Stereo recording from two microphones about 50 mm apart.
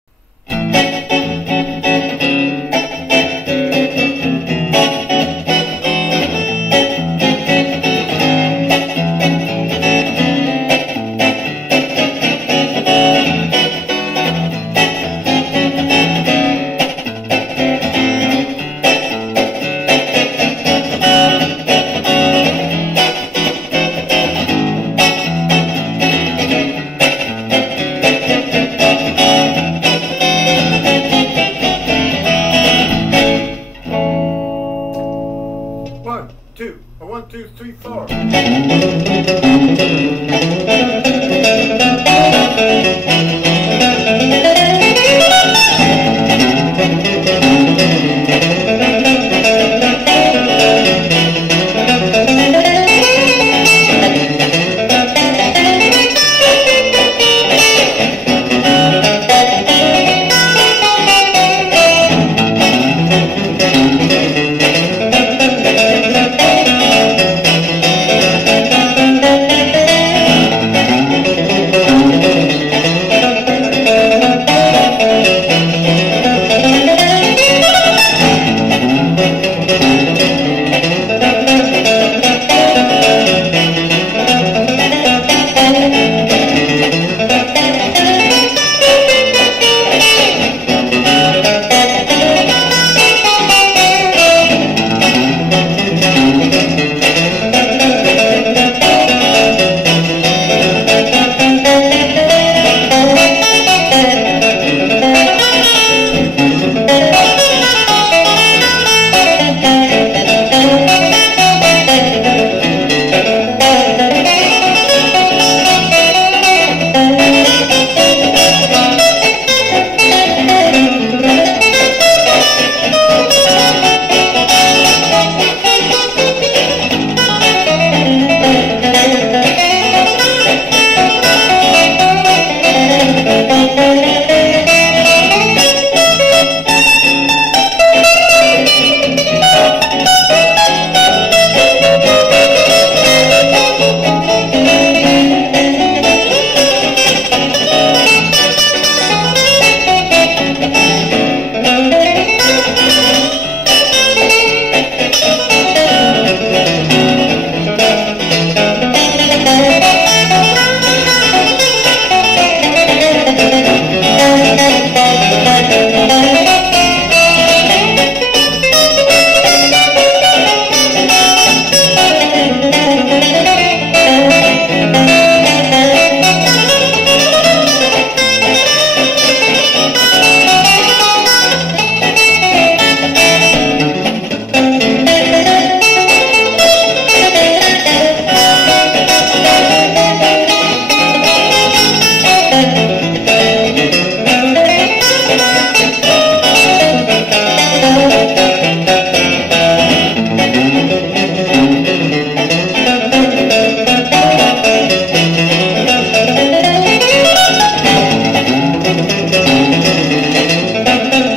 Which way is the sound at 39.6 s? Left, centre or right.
Centre.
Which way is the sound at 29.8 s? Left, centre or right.
Centre.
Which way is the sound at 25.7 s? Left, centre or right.
Left.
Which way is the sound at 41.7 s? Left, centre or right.
Left.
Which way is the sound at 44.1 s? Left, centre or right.
Centre.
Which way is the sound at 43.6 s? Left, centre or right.
Left.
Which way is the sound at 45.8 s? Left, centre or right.
Centre.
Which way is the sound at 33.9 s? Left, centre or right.
Left.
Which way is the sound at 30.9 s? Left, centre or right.
Left.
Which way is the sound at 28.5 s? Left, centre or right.
Centre.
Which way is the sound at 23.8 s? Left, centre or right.
Centre.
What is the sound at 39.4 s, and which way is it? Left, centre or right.
Music, left.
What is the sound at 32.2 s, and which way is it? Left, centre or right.
Music, centre.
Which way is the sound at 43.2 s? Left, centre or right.
Left.